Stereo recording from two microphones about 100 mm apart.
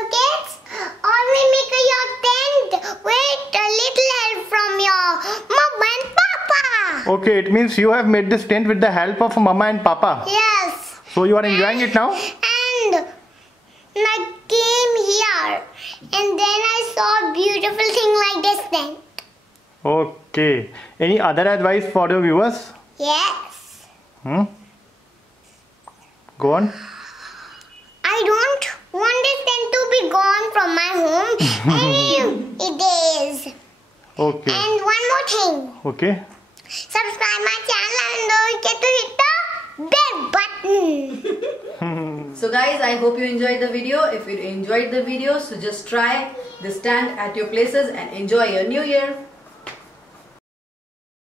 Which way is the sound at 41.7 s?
25° left (ahead or behind).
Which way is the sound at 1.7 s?
Centre (ahead or behind).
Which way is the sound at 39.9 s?
5° left (ahead or behind).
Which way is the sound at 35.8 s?
20° left (ahead or behind).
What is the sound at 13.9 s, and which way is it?
Child singing, centre (ahead or behind).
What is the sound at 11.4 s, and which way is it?
Babbling, centre (ahead or behind).